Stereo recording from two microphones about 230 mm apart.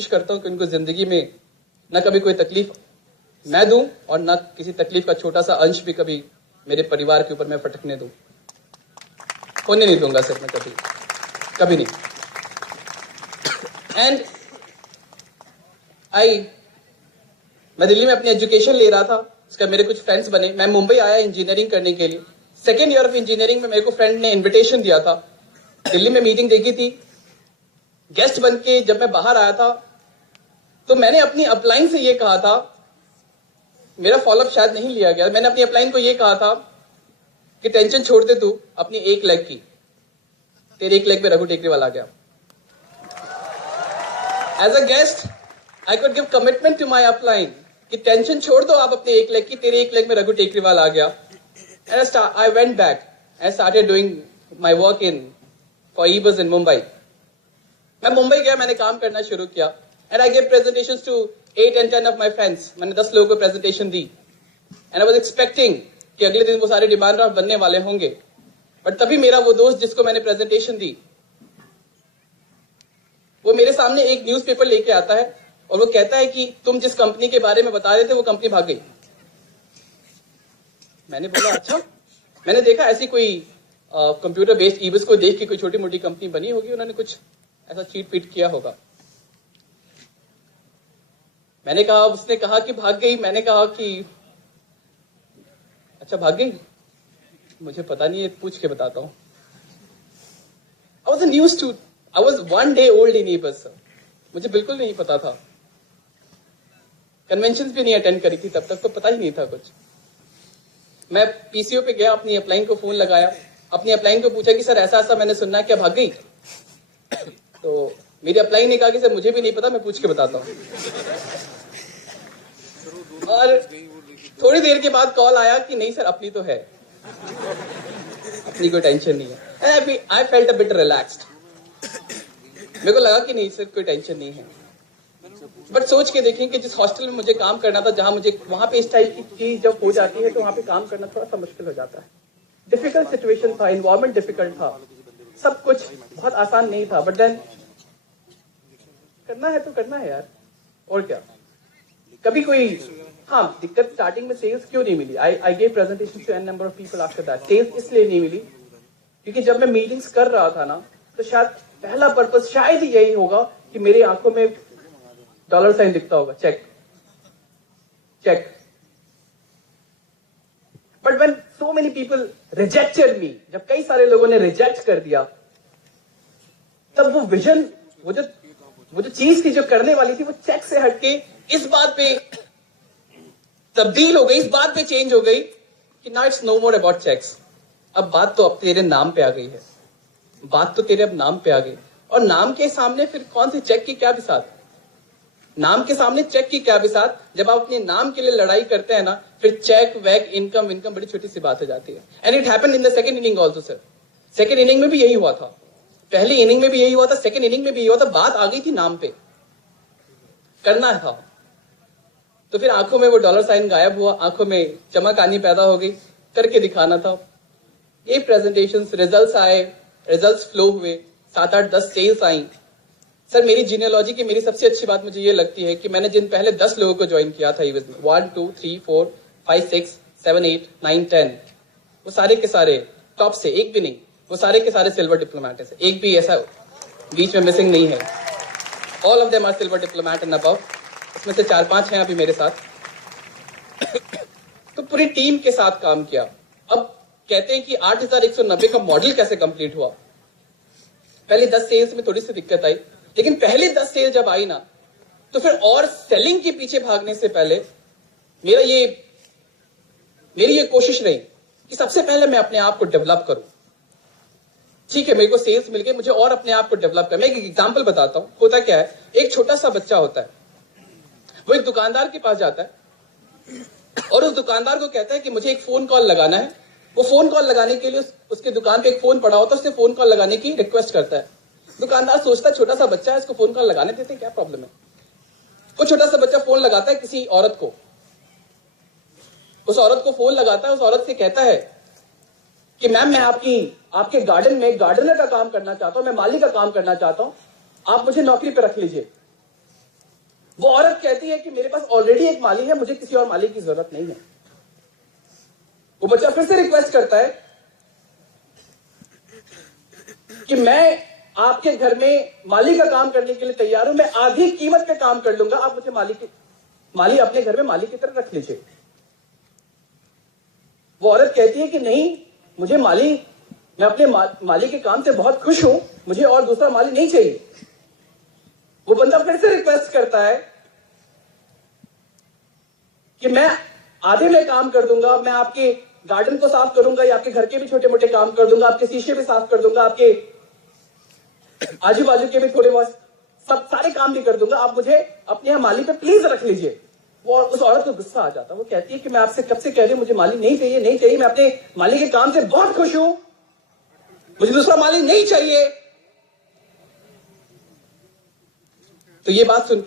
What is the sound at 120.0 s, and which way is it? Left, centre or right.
A man's voice, right.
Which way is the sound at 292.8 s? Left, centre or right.
Right.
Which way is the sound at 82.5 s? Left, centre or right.
Right.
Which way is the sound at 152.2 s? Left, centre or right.
Right.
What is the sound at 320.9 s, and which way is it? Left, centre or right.
A woman's voice, right.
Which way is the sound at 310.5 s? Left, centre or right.
Right.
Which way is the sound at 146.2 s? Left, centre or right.
Right.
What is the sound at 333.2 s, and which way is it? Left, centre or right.
A man's voice, right.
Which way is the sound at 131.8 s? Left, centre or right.
Left.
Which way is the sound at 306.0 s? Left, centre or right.
Right.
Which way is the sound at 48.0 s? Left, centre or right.
Right.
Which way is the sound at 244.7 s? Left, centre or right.
Right.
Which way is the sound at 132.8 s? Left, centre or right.
Right.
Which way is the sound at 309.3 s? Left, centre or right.
Left.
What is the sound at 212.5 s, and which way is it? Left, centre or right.
Speech, right.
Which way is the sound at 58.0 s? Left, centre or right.
Right.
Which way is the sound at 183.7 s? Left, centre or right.
Right.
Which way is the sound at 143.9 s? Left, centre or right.
Right.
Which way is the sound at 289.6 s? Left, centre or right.
Right.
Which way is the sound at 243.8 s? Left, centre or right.
Left.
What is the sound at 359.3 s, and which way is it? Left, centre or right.
Speech, right.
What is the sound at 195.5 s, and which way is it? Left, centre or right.
Speech, right.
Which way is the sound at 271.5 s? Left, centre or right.
Right.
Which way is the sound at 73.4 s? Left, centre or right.
Right.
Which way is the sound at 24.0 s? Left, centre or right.
Right.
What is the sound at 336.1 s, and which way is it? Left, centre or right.
A man's voice, right.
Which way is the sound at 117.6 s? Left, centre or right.
Right.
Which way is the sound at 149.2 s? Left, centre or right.
Right.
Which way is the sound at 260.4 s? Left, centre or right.
Right.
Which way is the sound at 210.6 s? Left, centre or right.
Right.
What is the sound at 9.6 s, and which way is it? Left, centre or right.
A man's voice, right.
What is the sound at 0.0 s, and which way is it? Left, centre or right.
A man's voice, right.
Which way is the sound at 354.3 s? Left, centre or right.
Right.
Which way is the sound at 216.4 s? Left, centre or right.
Right.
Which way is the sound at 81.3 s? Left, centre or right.
Left.